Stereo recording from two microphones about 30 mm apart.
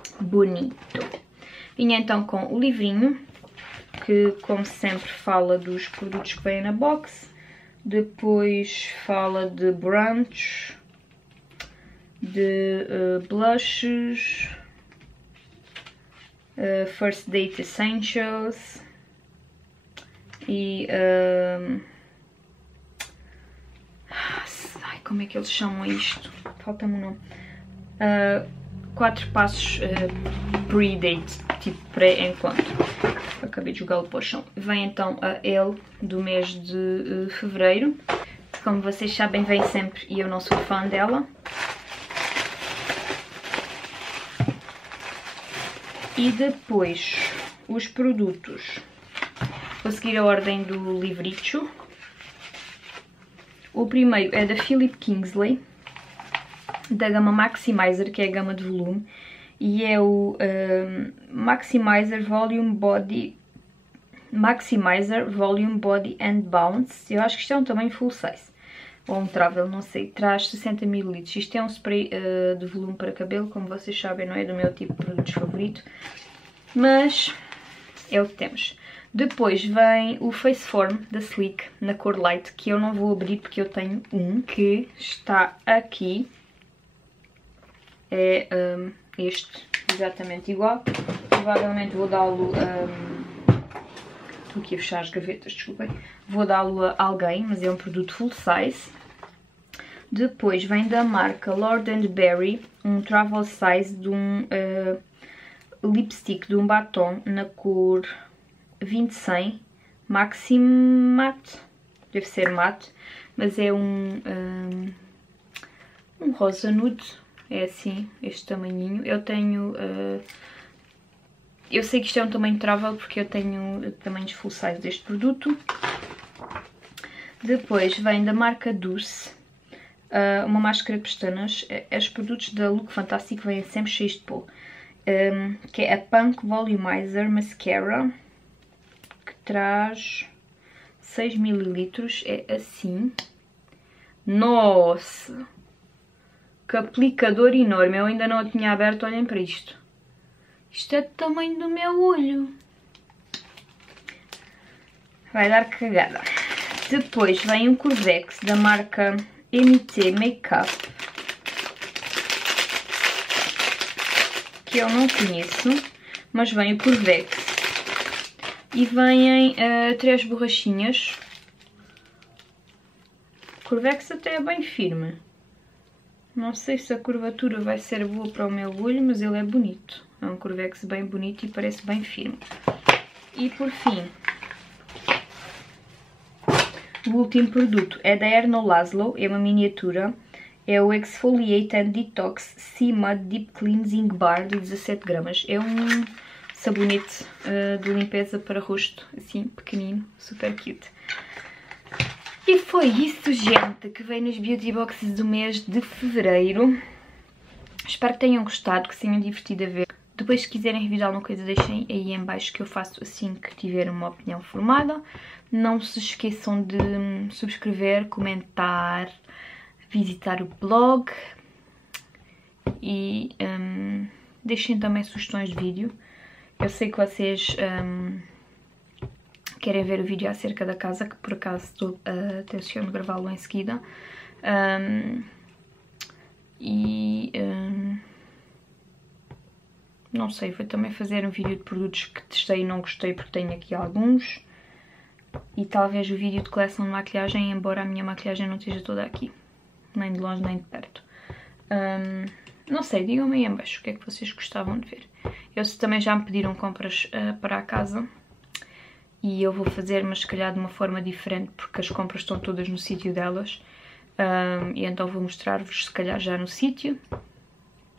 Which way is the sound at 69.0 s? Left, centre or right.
Centre.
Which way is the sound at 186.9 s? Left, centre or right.
Centre.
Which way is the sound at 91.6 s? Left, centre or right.
Centre.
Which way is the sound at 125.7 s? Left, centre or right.
Centre.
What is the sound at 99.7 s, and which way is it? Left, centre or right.
Speech, centre.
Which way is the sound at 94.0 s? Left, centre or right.
Centre.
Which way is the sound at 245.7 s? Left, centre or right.
Centre.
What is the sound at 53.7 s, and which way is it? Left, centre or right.
Speech, centre.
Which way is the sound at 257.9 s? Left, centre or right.
Centre.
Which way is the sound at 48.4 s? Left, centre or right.
Centre.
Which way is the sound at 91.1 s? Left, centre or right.
Centre.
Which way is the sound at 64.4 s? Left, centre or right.
Centre.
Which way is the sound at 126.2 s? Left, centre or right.
Right.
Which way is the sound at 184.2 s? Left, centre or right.
Centre.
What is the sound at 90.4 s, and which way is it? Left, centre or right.
Speech, left.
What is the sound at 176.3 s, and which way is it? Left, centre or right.
Speech, centre.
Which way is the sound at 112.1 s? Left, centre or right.
Centre.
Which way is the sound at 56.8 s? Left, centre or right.
Centre.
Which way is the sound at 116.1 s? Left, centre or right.
Centre.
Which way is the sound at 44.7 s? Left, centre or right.
Centre.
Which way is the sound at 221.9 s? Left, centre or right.
Centre.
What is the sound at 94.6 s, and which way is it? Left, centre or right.
Speech, centre.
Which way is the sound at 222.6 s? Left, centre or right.
Centre.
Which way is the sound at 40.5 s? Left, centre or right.
Centre.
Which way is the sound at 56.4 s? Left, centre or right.
Centre.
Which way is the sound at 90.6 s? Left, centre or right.
Centre.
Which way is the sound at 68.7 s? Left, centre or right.
Centre.